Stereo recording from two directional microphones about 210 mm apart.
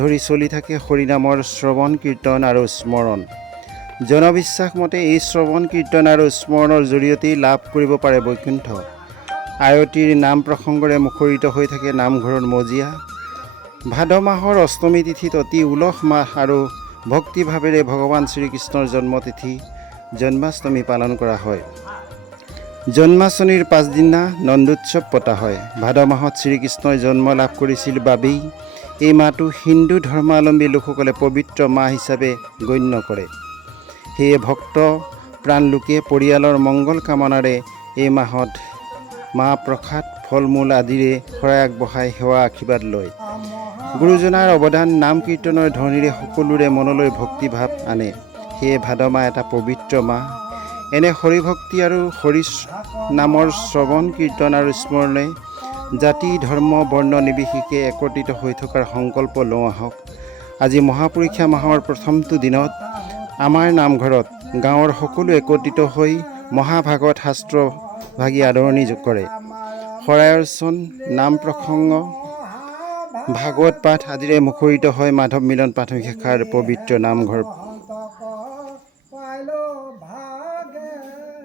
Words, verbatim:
ধৰি চলি থাকে হৰিনামৰ শ্ৰৱণ কীৰ্তন আৰু স্মৰণ। জনবিশ্বাস মতে এই শ্ৰৱণ কীৰ্তন আৰু স্মৰণৰ জৰিয়তেই লাভ কৰিব পাৰে বৈকুণ্ঠ। আয়তীৰ নাম প্ৰসংগৰে মুখৰিত হৈ থাকে নামঘৰৰ মজিয়া। ভাদ মাহৰ অষ্টমী তিথিত অতি উলহ মাহ আৰু ভক্তিভাৱেৰে ভগৱান শ্ৰীকৃষ্ণৰ জন্মতিথি জন্মাষ্টমী পালন কৰা হয়। জন্মাষ্টমীৰ পাছদিনা নন্দোৎসৱ পতা হয়। ভাদ মাহত শ্ৰীকৃষ্ণই জন্ম লাভ কৰিছিল বাবেই এই মাহটো হিন্দু ধৰ্মাৱলম্বী লোকসকলে পবিত্ৰ মাহ হিচাপে গণ্য কৰে। সেয়ে ভক্ত প্ৰাণ লোকে পৰিয়ালৰ মংগল কামনাৰে এই মাহত মাহ প্ৰসাদ ফল মূল আদিৰে শৰাই আগবঢ়াই সেৱা আশীৰ্বাদ লয়। গুৰুজনাৰ অৱদান নাম কীৰ্তনৰ ধ্বনিৰে সকলোৰে মনলৈ ভক্তিভাৱ আনে। সেয়ে ভাদ মাহ এটা পবিত্ৰ মাহ। এনে হৰিভক্তি আৰু হৰি নামৰ শ্ৰৱণ কীৰ্তন আৰু স্মৰণে জাতি ধৰ্ম বৰ্ণ নিৰ্বিশেষে একত্ৰিত হৈ থকাৰ সংকল্প লওঁ আহক। আজি মহাপৰীক্ষা মাহৰ প্ৰথমটো দিনত আমাৰ নামঘৰত গাঁৱৰ সকলো একত্ৰিত হৈ মহাভাগৱত শাস্ত্ৰ ভাগি আদৰণি কৰে। শৰাই অৰ্চন নাম প্ৰসংগ ভাগৱত পাঠ আদিৰে মুখৰিত হয় মাধৱ মিলন প্ৰাথমিক শাখাৰ পবিত্ৰ নামঘৰ।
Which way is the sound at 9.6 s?
40° right (ahead or behind).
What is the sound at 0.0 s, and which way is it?
Speech, 40° right (ahead or behind).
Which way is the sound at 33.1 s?
35° right (ahead or behind).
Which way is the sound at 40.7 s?
35° right (ahead or behind).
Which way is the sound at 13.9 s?
40° right (ahead or behind).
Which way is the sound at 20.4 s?
40° right (ahead or behind).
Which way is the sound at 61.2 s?
40° right (ahead or behind).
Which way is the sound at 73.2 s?
40° right (ahead or behind).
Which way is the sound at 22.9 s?
40° right (ahead or behind).